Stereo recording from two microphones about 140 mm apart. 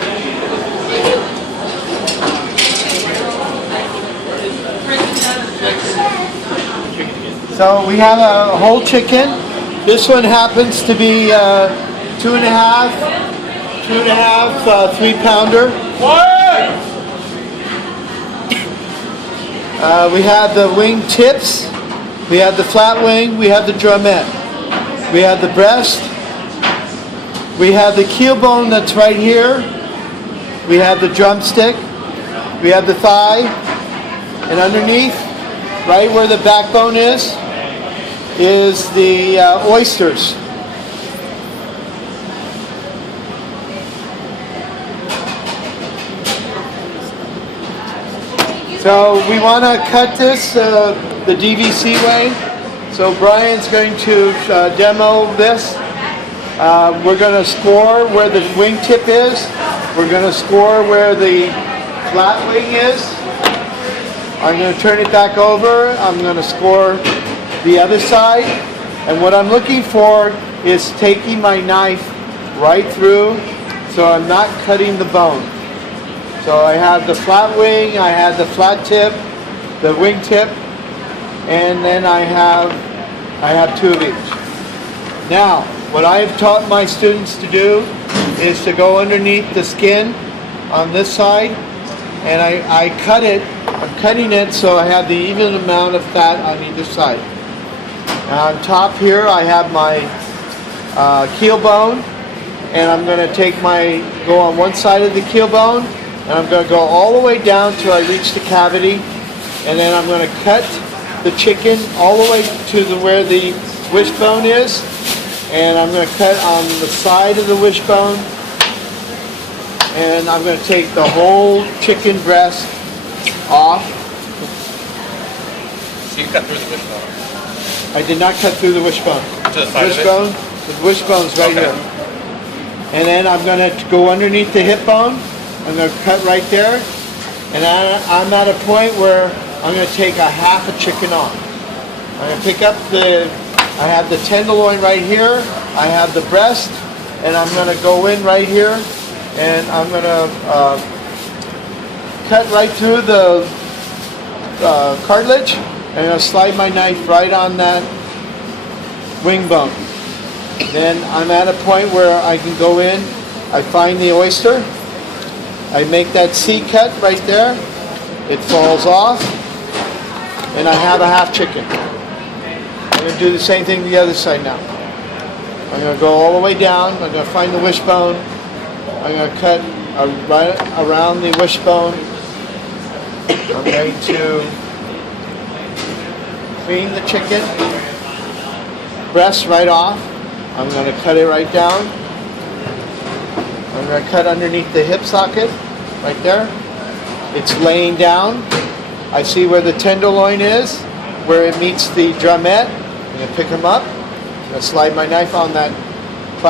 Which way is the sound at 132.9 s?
50° left (ahead or behind).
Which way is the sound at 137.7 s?
55° left (ahead or behind).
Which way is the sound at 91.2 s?
50° left (ahead or behind).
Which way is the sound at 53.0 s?
35° left (ahead or behind).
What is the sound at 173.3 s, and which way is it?
Speech, 30° left (ahead or behind).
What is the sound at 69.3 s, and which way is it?
Speech, 35° left (ahead or behind).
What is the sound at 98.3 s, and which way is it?
Speech, 30° left (ahead or behind).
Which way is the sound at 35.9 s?
40° left (ahead or behind).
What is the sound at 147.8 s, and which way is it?
Speech, 30° left (ahead or behind).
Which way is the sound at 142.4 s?
45° left (ahead or behind).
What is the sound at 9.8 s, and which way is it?
Speech, 45° left (ahead or behind).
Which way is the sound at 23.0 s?
35° left (ahead or behind).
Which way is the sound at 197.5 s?
40° left (ahead or behind).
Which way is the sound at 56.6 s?
35° left (ahead or behind).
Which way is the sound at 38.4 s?
35° left (ahead or behind).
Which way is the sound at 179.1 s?
50° left (ahead or behind).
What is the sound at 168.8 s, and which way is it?
Speech, 35° left (ahead or behind).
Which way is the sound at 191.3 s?
35° left (ahead or behind).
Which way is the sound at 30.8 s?
35° left (ahead or behind).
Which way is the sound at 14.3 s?
50° left (ahead or behind).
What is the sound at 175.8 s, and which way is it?
Speech, 40° left (ahead or behind).